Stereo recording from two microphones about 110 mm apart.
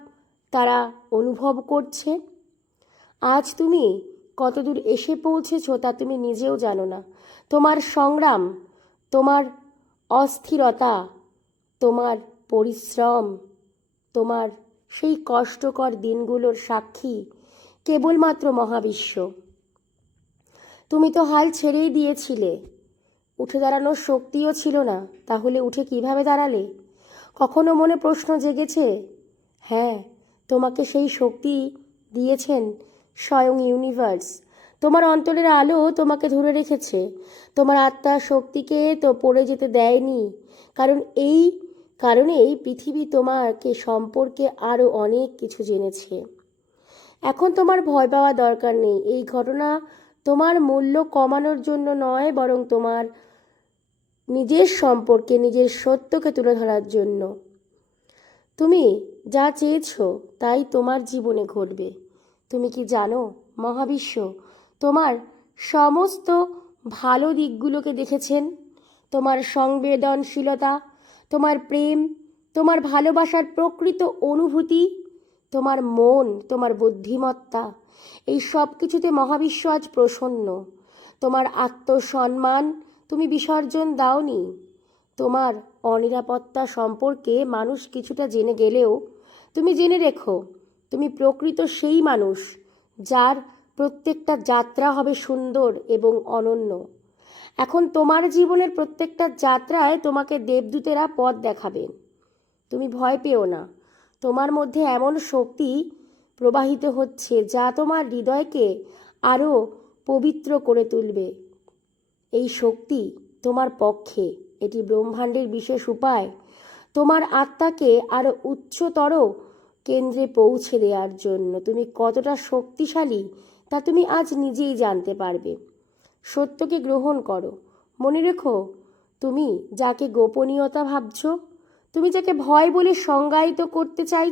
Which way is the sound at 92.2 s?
25° left (ahead or behind).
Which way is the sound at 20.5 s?
30° left (ahead or behind).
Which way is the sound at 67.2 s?
40° left (ahead or behind).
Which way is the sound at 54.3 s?
35° left (ahead or behind).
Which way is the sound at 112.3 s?
30° left (ahead or behind).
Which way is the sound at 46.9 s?
35° left (ahead or behind).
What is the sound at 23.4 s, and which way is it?
A woman's voice, 30° left (ahead or behind).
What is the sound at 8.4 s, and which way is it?
A woman's voice, 25° left (ahead or behind).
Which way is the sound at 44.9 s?
35° left (ahead or behind).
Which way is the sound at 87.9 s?
25° left (ahead or behind).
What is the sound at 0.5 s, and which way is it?
A woman's voice, 40° left (ahead or behind).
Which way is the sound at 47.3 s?
30° left (ahead or behind).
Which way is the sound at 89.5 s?
30° left (ahead or behind).